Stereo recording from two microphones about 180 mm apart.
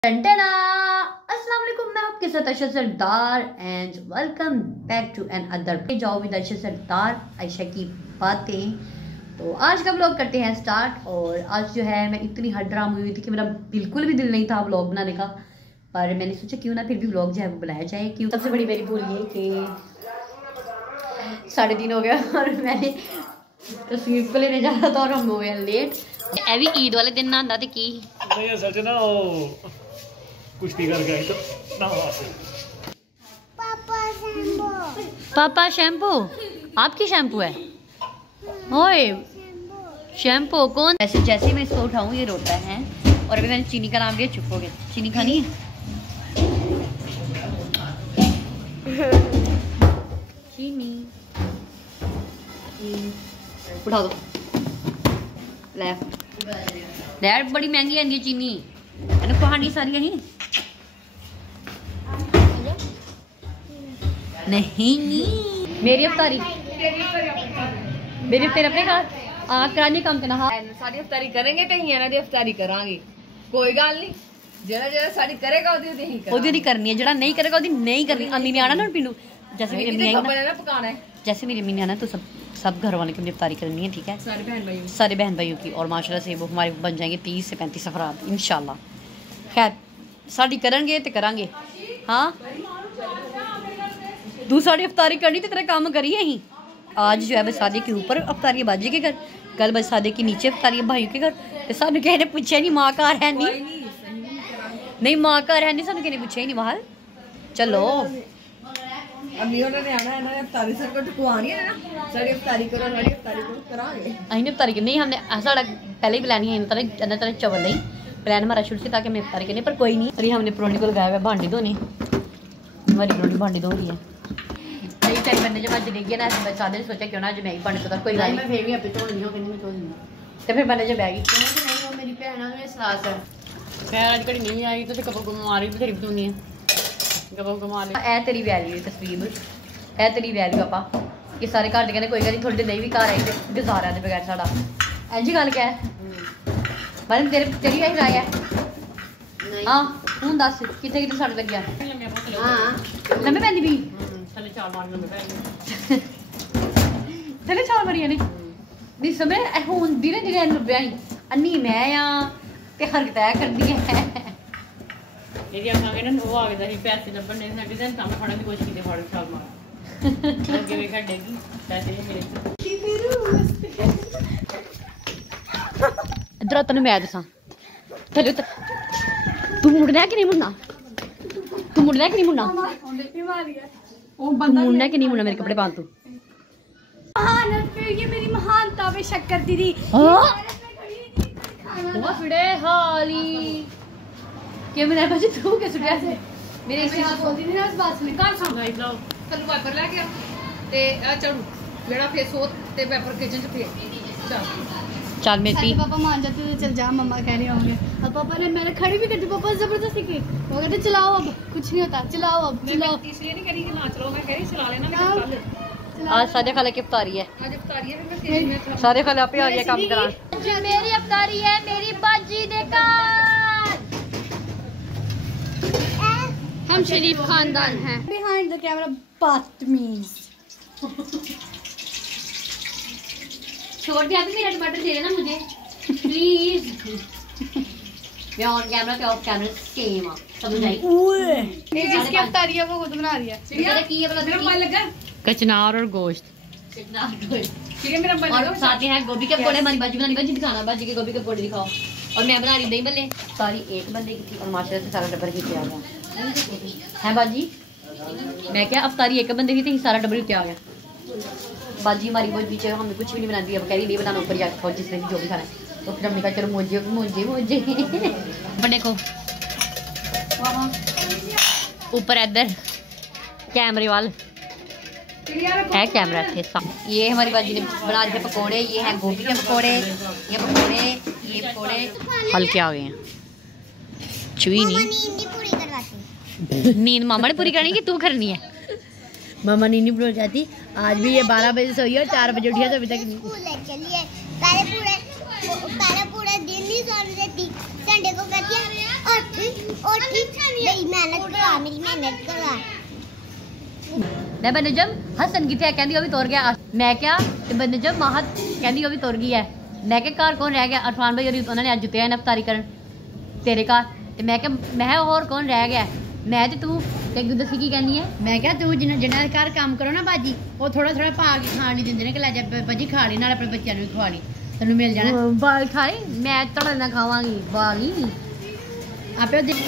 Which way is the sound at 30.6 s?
50° right (ahead or behind).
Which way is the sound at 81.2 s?
5° left (ahead or behind).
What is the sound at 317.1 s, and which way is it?
A woman's voice, 15° right (ahead or behind).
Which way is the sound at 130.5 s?
5° left (ahead or behind).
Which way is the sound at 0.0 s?
5° right (ahead or behind).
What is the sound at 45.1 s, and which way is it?
A woman's voice, 40° right (ahead or behind).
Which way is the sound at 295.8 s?
20° right (ahead or behind).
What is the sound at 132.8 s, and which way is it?
A woman's voice, centre (ahead or behind).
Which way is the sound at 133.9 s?
40° right (ahead or behind).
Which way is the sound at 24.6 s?
5° right (ahead or behind).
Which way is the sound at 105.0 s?
5° left (ahead or behind).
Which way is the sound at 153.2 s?
5° left (ahead or behind).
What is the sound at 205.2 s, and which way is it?
A woman's voice, centre (ahead or behind).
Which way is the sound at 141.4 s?
Centre (ahead or behind).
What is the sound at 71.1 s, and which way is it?
A woman's voice, 30° right (ahead or behind).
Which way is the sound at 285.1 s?
20° right (ahead or behind).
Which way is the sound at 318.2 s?
50° right (ahead or behind).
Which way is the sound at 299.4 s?
25° right (ahead or behind).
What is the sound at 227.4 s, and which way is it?
A woman's voice, 15° right (ahead or behind).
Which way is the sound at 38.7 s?
5° left (ahead or behind).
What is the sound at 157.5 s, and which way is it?
A woman's voice, 5° left (ahead or behind).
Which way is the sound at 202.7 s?
65° right (ahead or behind).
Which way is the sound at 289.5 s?
55° left (ahead or behind).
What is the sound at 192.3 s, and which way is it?
A woman's voice, 5° right (ahead or behind).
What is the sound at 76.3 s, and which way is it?
A woman's voice, 5° left (ahead or behind).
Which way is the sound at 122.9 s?
15° left (ahead or behind).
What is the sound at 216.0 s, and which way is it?
Speech, 5° left (ahead or behind).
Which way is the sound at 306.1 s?
Centre (ahead or behind).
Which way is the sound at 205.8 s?
30° right (ahead or behind).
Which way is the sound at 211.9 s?
20° right (ahead or behind).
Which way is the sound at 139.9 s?
Centre (ahead or behind).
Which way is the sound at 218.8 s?
5° left (ahead or behind).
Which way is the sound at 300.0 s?
50° right (ahead or behind).